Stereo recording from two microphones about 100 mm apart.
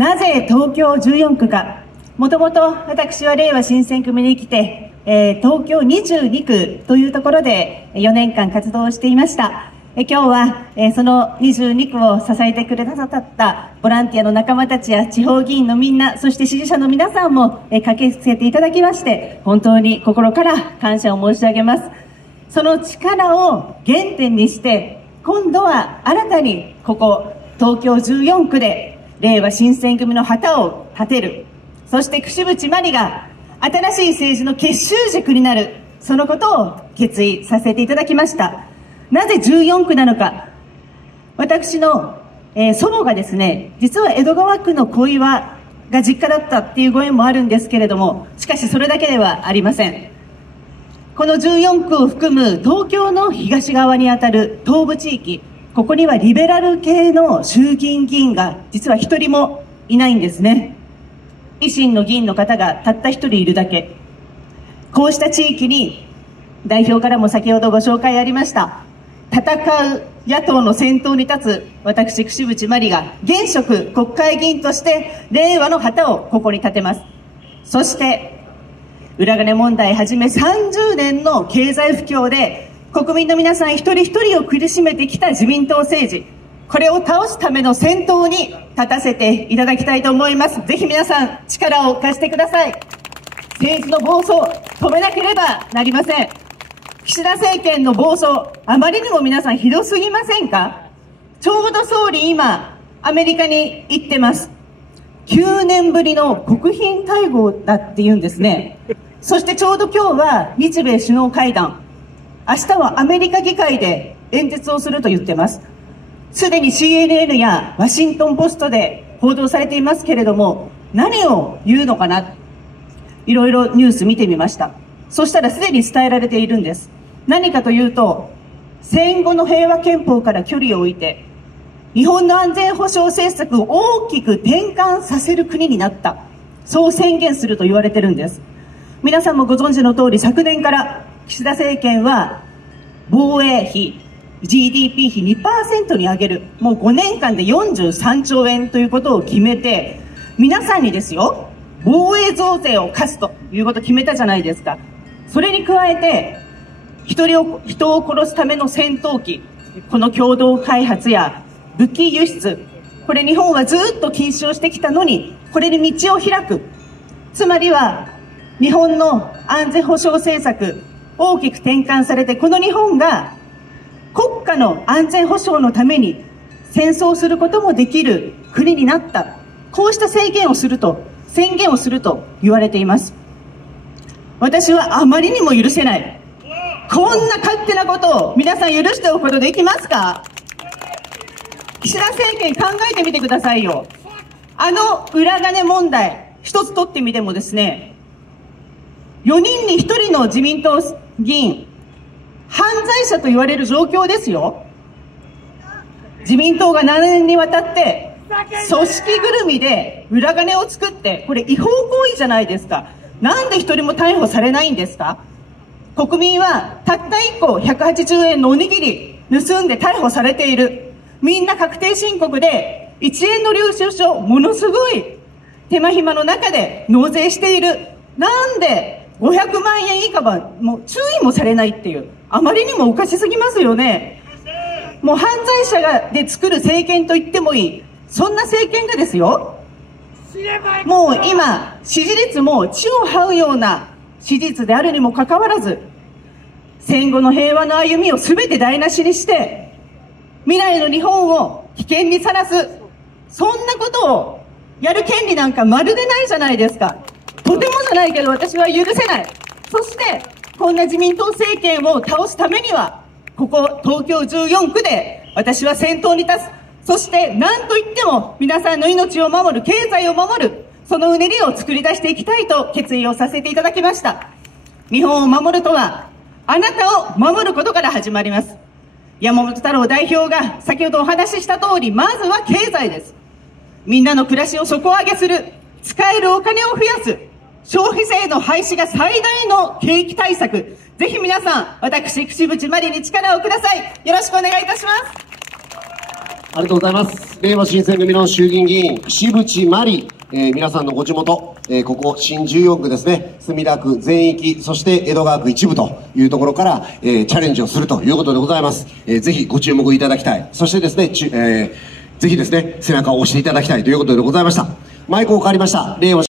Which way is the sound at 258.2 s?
25° left (ahead or behind).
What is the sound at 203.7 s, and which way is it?
A man's voice, 20° left (ahead or behind).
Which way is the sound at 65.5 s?
30° left (ahead or behind).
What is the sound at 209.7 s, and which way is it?
A man's voice, 20° left (ahead or behind).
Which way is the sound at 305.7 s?
15° left (ahead or behind).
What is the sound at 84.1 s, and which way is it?
A woman's voice, 30° left (ahead or behind).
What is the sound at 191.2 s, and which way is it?
A woman's voice, 25° left (ahead or behind).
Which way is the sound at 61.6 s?
15° left (ahead or behind).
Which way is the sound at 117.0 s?
30° left (ahead or behind).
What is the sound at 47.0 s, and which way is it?
A man's voice, 15° left (ahead or behind).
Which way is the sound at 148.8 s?
15° left (ahead or behind).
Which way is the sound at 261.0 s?
15° left (ahead or behind).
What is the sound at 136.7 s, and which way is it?
A man's voice, 25° left (ahead or behind).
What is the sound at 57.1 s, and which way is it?
A man's voice, 10° left (ahead or behind).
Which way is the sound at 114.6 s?
35° left (ahead or behind).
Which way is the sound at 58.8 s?
20° left (ahead or behind).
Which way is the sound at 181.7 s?
20° left (ahead or behind).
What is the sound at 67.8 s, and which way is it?
A woman's voice, 25° left (ahead or behind).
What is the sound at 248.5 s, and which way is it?
A woman's voice, 20° left (ahead or behind).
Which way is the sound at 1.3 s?
15° left (ahead or behind).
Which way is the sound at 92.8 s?
10° left (ahead or behind).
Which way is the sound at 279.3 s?
15° left (ahead or behind).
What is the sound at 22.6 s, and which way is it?
A woman's voice, 20° left (ahead or behind).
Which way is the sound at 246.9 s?
20° left (ahead or behind).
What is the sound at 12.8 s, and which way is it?
A woman's voice, 35° left (ahead or behind).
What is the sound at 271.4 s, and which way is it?
A man's voice, 15° left (ahead or behind).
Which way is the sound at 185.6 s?
20° left (ahead or behind).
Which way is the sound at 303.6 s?
20° left (ahead or behind).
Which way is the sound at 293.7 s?
20° left (ahead or behind).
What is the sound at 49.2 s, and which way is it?
A man's voice, 20° left (ahead or behind).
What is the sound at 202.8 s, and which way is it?
A woman's voice, 25° left (ahead or behind).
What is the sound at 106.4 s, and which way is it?
A woman's voice, 25° left (ahead or behind).